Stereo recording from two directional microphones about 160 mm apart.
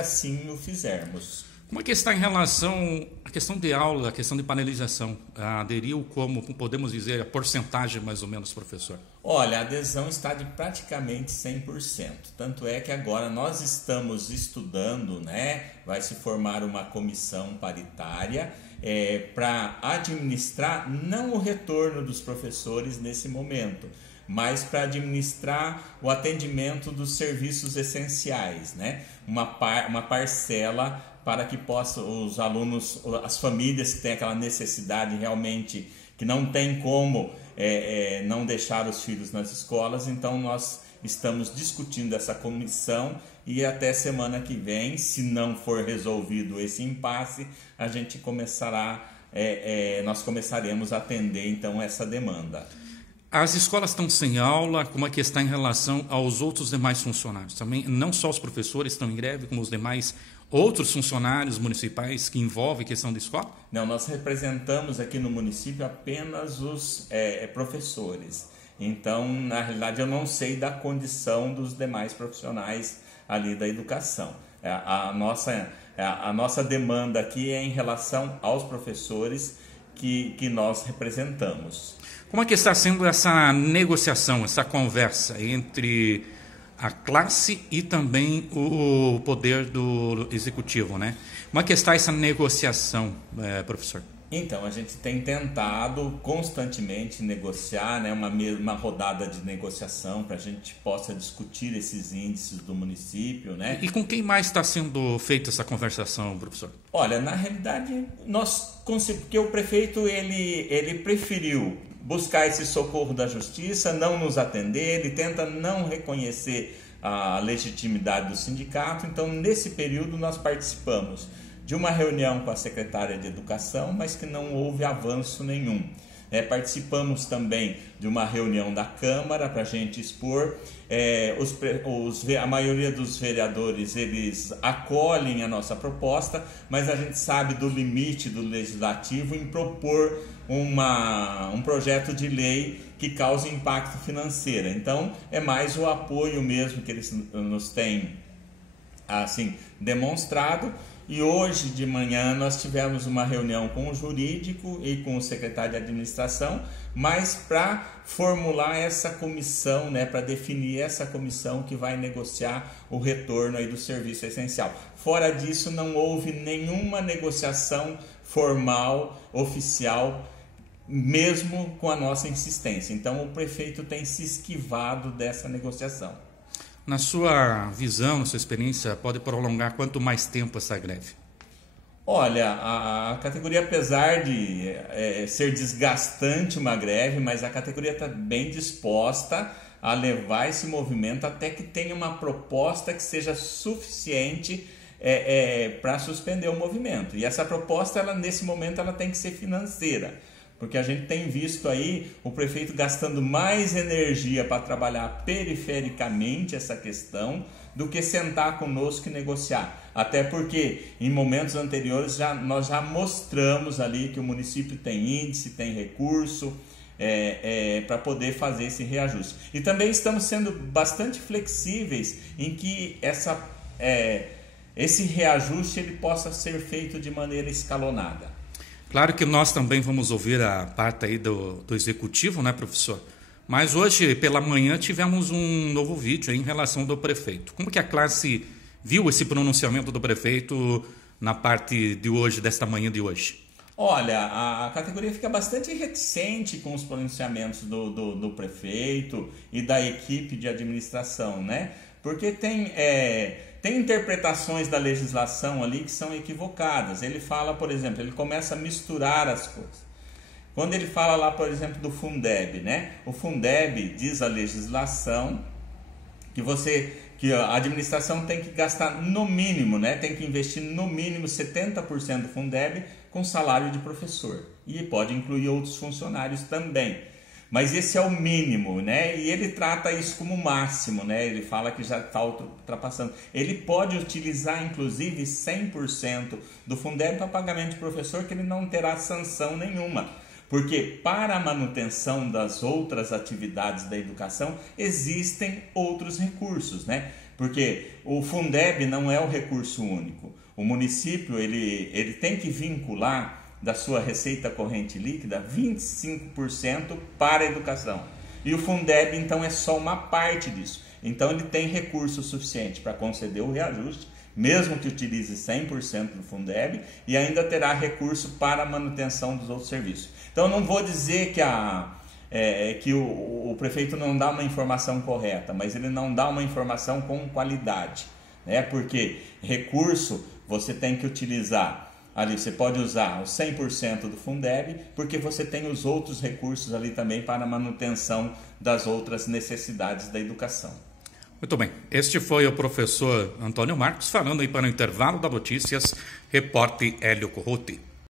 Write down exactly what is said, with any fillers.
assim o fizermos. Como é que está em relação à questão de aula, à questão de panelização? Aderiu como, podemos dizer, a porcentagem mais ou menos, professor? Olha, a adesão está de praticamente cem por cento. Tanto é que agora nós estamos estudando, né? Vai se formar uma comissão paritária é, para administrar não o retorno dos professores nesse momento, mas para administrar o atendimento dos serviços essenciais, né? Uma, par, uma parcela para que possam os alunos, as famílias que têm aquela necessidade realmente, que não tem como é, é, não deixar os filhos nas escolas. Então nós estamos discutindo essa comissão e até semana que vem, se não for resolvido esse impasse, a gente começará, é, é, nós começaremos a atender então essa demanda. As escolas estão sem aula, como é que está em relação aos outros demais funcionários? Também, não só os professores estão em greve, como os demais outros funcionários municipais que envolvem a questão da escola? Não, nós representamos aqui no município apenas os é, professores. Então, na realidade, eu não sei da condição dos demais profissionais ali da educação. A, a, nossa, a, a nossa demanda aqui é em relação aos professores que, que nós representamos. Como é que está sendo essa negociação, essa conversa entre a classe e também o poder do executivo, né? Como é que está essa negociação, é, professor? Então, a gente tem tentado constantemente negociar, né, uma, uma rodada de negociação para a gente possa discutir esses índices do município, né? E com quem mais está sendo feita essa conversação, professor? Olha, na realidade, nós porque o prefeito ele, ele preferiu buscar esse socorro da justiça, não nos atender, ele tenta não reconhecer a legitimidade do sindicato. Então, nesse período, nós participamos de uma reunião com a secretária de Educação, mas que não houve avanço nenhum. É, participamos também de uma reunião da Câmara para a gente expor. É, os, os, a maioria dos vereadores eles acolhem a nossa proposta, mas a gente sabe do limite do Legislativo em propor uma, um projeto de lei que cause impacto financeiro. Então, é mais o apoio mesmo que eles nos têm assim, demonstrado. E hoje de manhã nós tivemos uma reunião com o jurídico e com o secretário de administração, mas para formular essa comissão, né, para definir essa comissão que vai negociar o retorno aí do serviço essencial. Fora disso, não houve nenhuma negociação formal, oficial, mesmo com a nossa insistência. Então o prefeito tem se esquivado dessa negociação. Na sua visão, na sua experiência, pode prolongar quanto mais tempo essa greve? Olha, a categoria, apesar de é, ser desgastante uma greve, mas a categoria está bem disposta a levar esse movimento até que tenha uma proposta que seja suficiente é, é, para suspender o movimento. E essa proposta, ela, nesse momento, ela tem que ser financeira, porque a gente tem visto aí o prefeito gastando mais energia para trabalhar perifericamente essa questão do que sentar conosco e negociar. Até porque em momentos anteriores já, nós já mostramos ali que o município tem índice, tem recurso é, é, para poder fazer esse reajuste. E também estamos sendo bastante flexíveis em que essa, é, esse reajuste ele possa ser feito de maneira escalonada. Claro que nós também vamos ouvir a parte aí do, do executivo, né, professor? Mas hoje, pela manhã, tivemos um novo vídeo aí em relação do prefeito. Como que a classe viu esse pronunciamento do prefeito na parte de hoje, desta manhã de hoje? Olha, a categoria fica bastante reticente com os pronunciamentos do, do, do prefeito e da equipe de administração, né? Porque tem, é, tem interpretações da legislação ali que são equivocadas. Ele fala, por exemplo, ele começa a misturar as coisas. Quando ele fala lá, por exemplo, do Fundeb, né? O Fundeb diz a legislação que você, que a administração tem que gastar no mínimo, né? Tem que investir no mínimo setenta por cento do Fundeb com salário de professor. E pode incluir outros funcionários também. Mas esse é o mínimo, né? E ele trata isso como máximo, né? Ele fala que já está ultrapassando. Ele pode utilizar, inclusive, cem por cento do Fundeb para pagamento de professor, que ele não terá sanção nenhuma. Porque para a manutenção das outras atividades da educação existem outros recursos, né? Porque o Fundeb não é o recurso único. O município ele, ele tem que vincular da sua receita corrente líquida vinte e cinco por cento para a educação. E o Fundeb, então, é só uma parte disso. Então, ele tem recurso suficiente para conceder o reajuste, mesmo que utilize cem por cento do Fundeb, e ainda terá recurso para a manutenção dos outros serviços. Então, não vou dizer que, a, é, que o, o prefeito não dá uma informação correta, mas ele não dá uma informação com qualidade, né? Porque recurso você tem que utilizar ali, você pode usar o cem por cento do Fundeb, porque você tem os outros recursos ali também para a manutenção das outras necessidades da educação. Muito bem, este foi o professor Antônio Marcos falando aí para o intervalo da Notícias, repórter Hélio Corrote.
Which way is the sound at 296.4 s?
15° left (ahead or behind).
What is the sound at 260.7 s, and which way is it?
A man's voice, 10° left (ahead or behind).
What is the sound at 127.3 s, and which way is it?
Speech, 5° left (ahead or behind).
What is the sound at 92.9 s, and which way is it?
Speech, 15° left (ahead or behind).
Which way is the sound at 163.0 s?
20° left (ahead or behind).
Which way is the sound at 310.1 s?
5° left (ahead or behind).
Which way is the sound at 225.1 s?
15° left (ahead or behind).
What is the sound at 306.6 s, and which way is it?
Speech, 5° left (ahead or behind).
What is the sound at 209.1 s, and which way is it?
A man's voice, 10° left (ahead or behind).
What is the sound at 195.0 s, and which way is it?
Speech, 5° left (ahead or behind).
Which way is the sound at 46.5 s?
10° left (ahead or behind).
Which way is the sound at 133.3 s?
15° left (ahead or behind).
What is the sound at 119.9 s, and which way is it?
Speech, 10° left (ahead or behind).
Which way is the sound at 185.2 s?
20° left (ahead or behind).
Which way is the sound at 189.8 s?
10° left (ahead or behind).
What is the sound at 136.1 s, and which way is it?
Speech, 10° left (ahead or behind).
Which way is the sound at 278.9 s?
10° left (ahead or behind).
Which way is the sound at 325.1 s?
5° left (ahead or behind).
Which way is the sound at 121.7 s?
5° left (ahead or behind).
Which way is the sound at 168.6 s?
10° left (ahead or behind).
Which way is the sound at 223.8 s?
10° left (ahead or behind).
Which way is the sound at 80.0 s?
Centre (ahead or behind).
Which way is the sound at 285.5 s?
15° left (ahead or behind).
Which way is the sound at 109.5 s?
5° left (ahead or behind).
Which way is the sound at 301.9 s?
5° left (ahead or behind).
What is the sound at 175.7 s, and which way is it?
Speech, 20° left (ahead or behind).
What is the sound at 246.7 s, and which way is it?
Speech, 10° left (ahead or behind).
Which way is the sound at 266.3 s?
10° left (ahead or behind).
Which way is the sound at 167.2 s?
20° left (ahead or behind).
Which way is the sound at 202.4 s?
5° left (ahead or behind).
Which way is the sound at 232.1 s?
10° left (ahead or behind).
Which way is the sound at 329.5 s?
15° left (ahead or behind).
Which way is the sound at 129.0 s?
5° left (ahead or behind).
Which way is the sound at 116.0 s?
5° left (ahead or behind).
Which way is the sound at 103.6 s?
10° left (ahead or behind).